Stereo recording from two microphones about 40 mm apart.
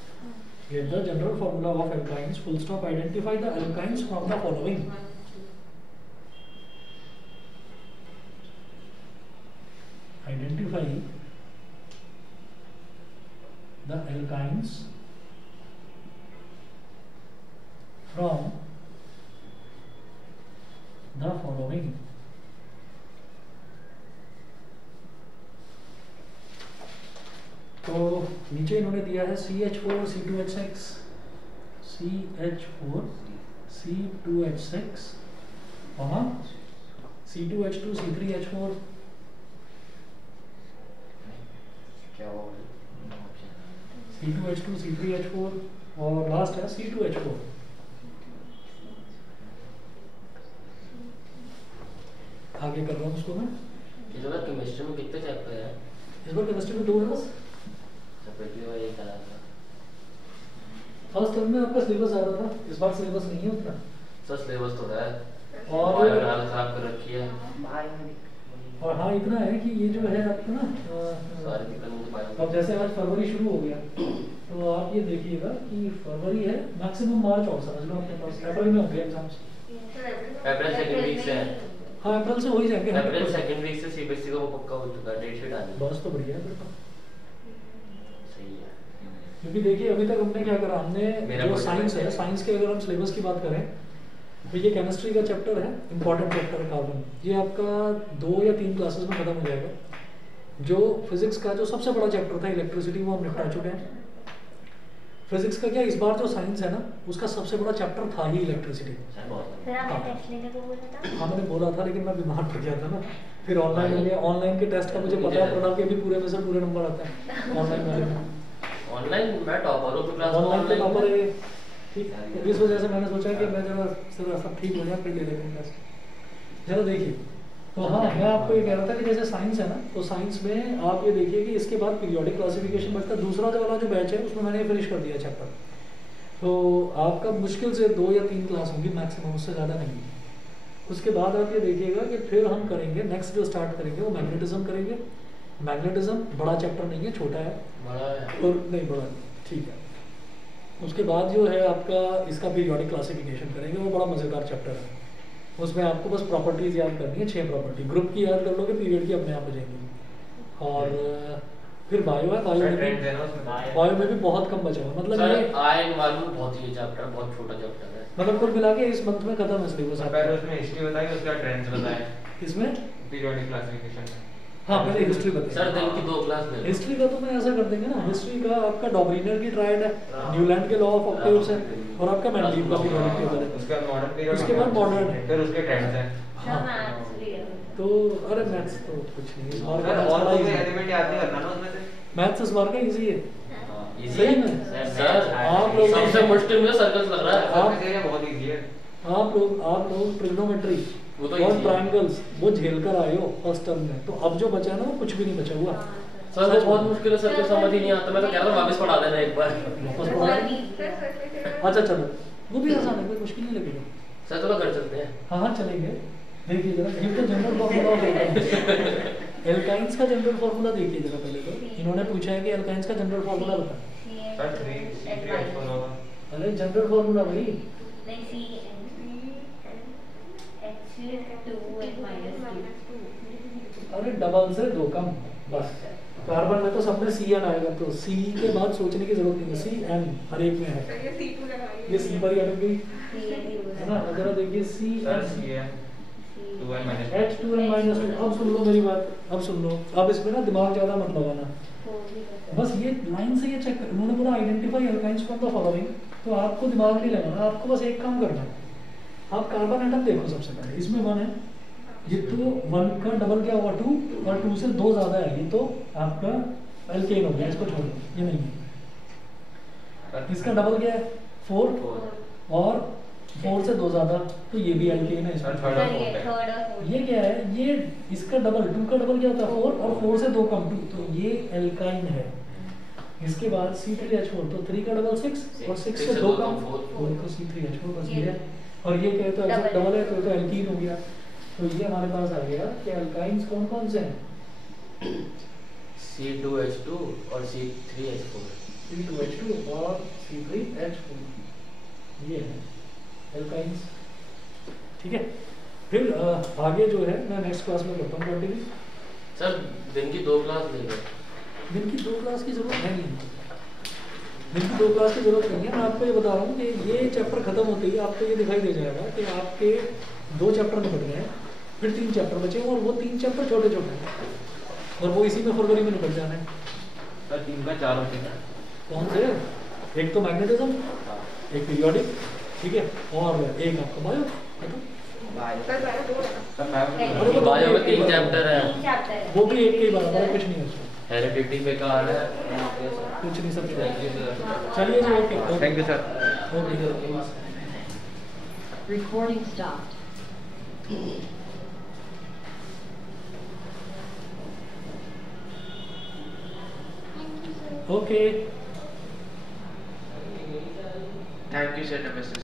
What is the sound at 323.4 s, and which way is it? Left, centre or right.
Speech, centre.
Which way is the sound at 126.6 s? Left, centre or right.
Centre.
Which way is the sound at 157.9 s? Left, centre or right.
Centre.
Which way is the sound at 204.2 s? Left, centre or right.
Centre.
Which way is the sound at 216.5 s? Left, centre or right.
Centre.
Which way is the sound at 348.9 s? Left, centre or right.
Centre.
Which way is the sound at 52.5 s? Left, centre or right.
Centre.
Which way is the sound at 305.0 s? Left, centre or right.
Centre.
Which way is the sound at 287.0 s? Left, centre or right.
Centre.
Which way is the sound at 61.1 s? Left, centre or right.
Centre.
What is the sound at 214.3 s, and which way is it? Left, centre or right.
A man's voice, centre.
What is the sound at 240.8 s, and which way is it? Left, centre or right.
A woman's voice, centre.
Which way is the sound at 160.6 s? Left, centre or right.
Centre.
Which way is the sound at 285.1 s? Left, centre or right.
Centre.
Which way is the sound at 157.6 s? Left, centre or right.
Left.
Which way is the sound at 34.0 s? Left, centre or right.
Centre.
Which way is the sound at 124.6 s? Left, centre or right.
Centre.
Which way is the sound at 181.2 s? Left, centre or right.
Centre.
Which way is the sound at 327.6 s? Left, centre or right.
Centre.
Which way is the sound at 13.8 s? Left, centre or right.
Centre.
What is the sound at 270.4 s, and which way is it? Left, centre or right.
Speech, centre.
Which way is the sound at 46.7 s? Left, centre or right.
Centre.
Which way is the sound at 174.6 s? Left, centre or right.
Centre.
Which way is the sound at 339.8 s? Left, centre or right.
Centre.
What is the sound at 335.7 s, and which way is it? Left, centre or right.
Speech, centre.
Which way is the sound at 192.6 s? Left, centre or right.
Centre.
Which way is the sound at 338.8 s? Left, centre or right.
Centre.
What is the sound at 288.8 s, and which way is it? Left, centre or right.
Speech, centre.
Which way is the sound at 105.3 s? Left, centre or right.
Centre.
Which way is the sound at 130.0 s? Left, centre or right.
Centre.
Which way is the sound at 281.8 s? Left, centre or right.
Centre.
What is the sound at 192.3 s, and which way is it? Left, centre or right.
Speech, centre.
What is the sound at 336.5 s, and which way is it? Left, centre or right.
Speech, left.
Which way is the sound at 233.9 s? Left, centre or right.
Centre.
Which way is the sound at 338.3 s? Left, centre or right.
Centre.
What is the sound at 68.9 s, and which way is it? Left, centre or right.
A woman's voice, centre.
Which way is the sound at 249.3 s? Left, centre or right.
Centre.